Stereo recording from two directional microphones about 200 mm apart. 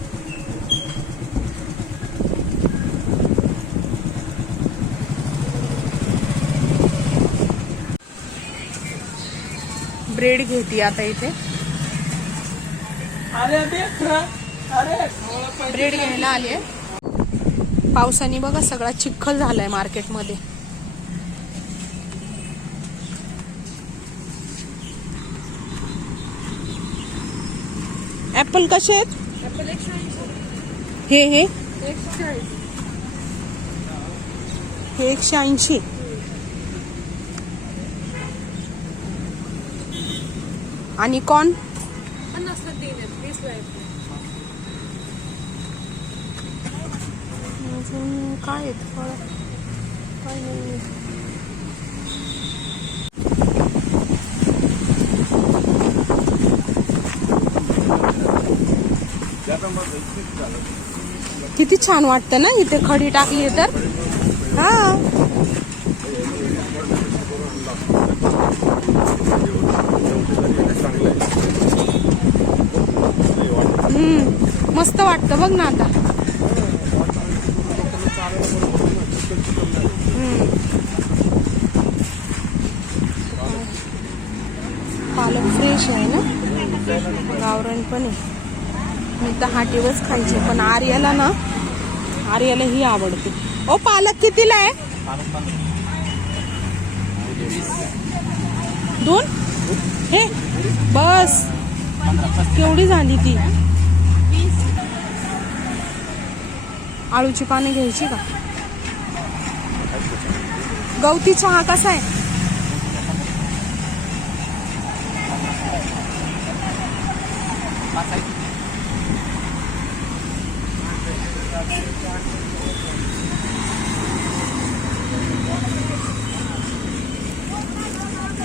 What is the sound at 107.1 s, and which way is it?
Speech, 15° right (ahead or behind).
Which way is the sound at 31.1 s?
30° right (ahead or behind).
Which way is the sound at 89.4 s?
10° right (ahead or behind).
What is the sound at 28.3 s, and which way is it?
Speech, 25° right (ahead or behind).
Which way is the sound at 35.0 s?
15° right (ahead or behind).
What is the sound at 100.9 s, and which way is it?
Speech, 35° right (ahead or behind).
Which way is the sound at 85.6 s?
20° right (ahead or behind).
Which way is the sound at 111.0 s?
15° right (ahead or behind).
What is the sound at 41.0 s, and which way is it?
Speech, 5° right (ahead or behind).